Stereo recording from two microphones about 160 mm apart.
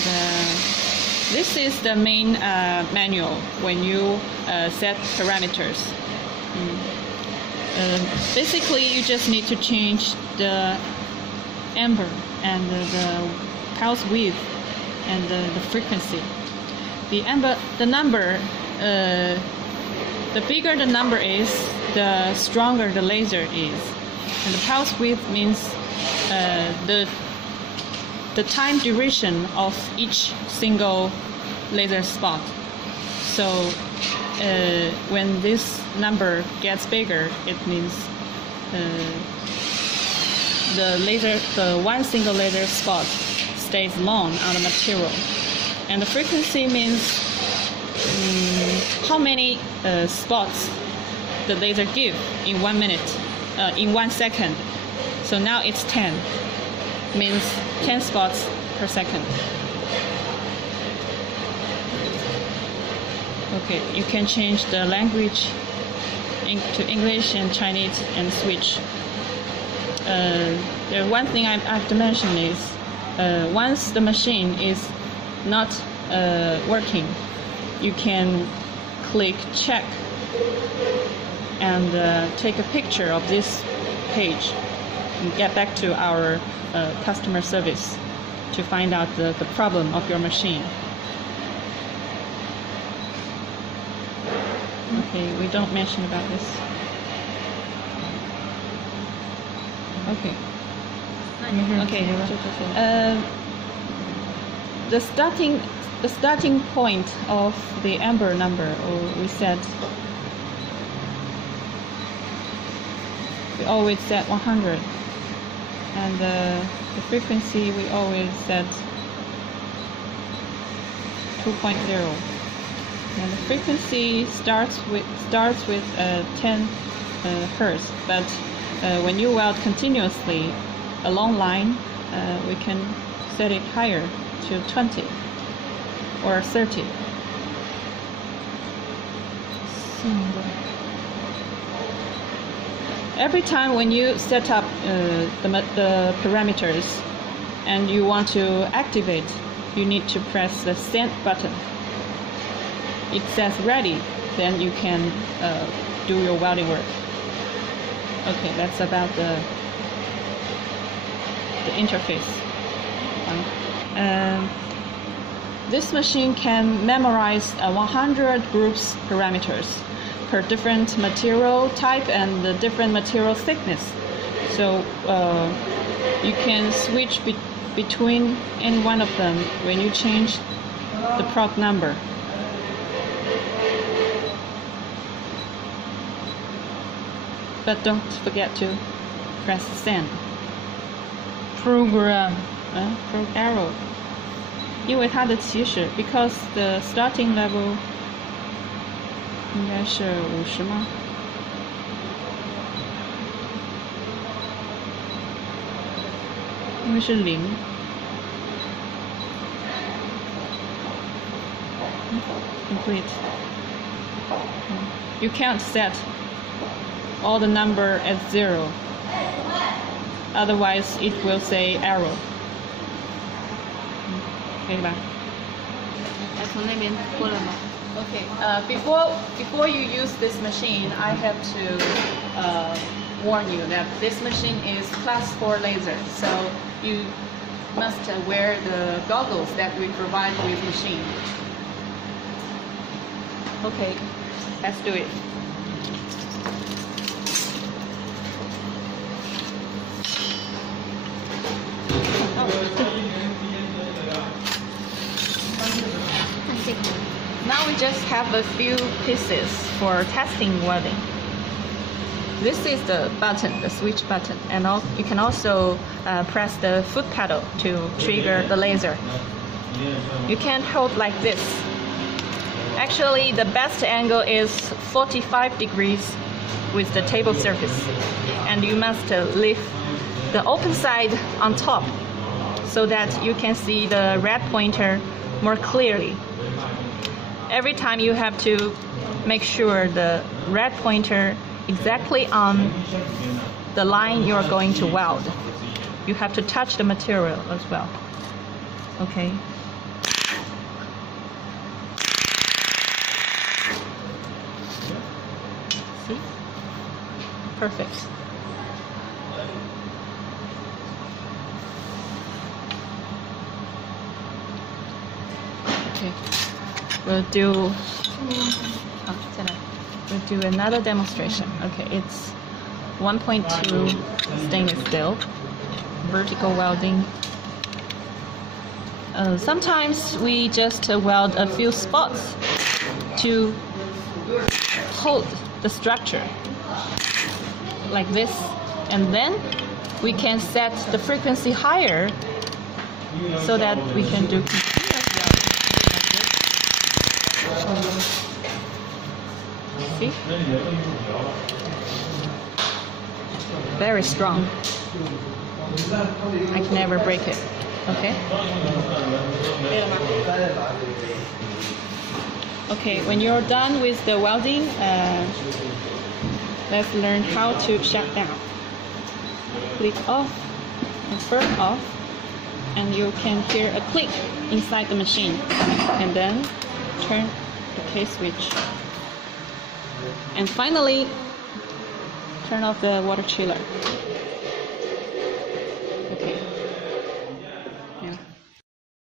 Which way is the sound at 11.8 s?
30° left (ahead or behind).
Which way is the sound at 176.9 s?
30° left (ahead or behind).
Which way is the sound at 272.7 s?
10° left (ahead or behind).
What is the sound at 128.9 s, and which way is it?
Speech, 35° left (ahead or behind).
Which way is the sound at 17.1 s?
35° left (ahead or behind).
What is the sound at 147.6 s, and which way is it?
Speech, 35° left (ahead or behind).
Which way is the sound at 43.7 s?
40° left (ahead or behind).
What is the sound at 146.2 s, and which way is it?
Speech, 30° left (ahead or behind).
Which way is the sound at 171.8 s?
35° left (ahead or behind).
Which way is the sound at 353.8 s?
20° left (ahead or behind).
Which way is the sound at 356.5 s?
20° left (ahead or behind).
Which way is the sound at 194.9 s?
40° left (ahead or behind).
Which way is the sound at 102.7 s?
35° left (ahead or behind).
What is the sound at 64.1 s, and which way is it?
Speech, 30° left (ahead or behind).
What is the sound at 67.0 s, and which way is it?
Speech, 30° left (ahead or behind).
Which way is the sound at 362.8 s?
40° left (ahead or behind).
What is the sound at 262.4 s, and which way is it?
Speech, 25° left (ahead or behind).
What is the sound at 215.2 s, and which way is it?
Speech, 40° left (ahead or behind).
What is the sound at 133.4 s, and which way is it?
Speech, 35° left (ahead or behind).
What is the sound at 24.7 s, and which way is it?
Speech, 35° left (ahead or behind).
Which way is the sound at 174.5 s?
35° left (ahead or behind).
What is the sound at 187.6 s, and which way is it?
Speech, 30° left (ahead or behind).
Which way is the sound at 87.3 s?
40° left (ahead or behind).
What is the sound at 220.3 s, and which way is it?
Speech, 40° left (ahead or behind).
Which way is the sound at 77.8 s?
35° left (ahead or behind).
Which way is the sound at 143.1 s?
30° left (ahead or behind).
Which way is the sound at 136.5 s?
35° left (ahead or behind).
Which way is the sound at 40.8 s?
40° left (ahead or behind).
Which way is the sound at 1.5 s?
30° left (ahead or behind).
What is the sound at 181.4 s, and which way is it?
Speech, 30° left (ahead or behind).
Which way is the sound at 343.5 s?
30° left (ahead or behind).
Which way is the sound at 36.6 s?
30° left (ahead or behind).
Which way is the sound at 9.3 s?
35° left (ahead or behind).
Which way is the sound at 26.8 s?
30° left (ahead or behind).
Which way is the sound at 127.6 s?
25° left (ahead or behind).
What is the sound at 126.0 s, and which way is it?
Speech, 35° left (ahead or behind).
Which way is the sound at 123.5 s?
35° left (ahead or behind).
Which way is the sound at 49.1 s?
40° left (ahead or behind).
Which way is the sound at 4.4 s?
30° left (ahead or behind).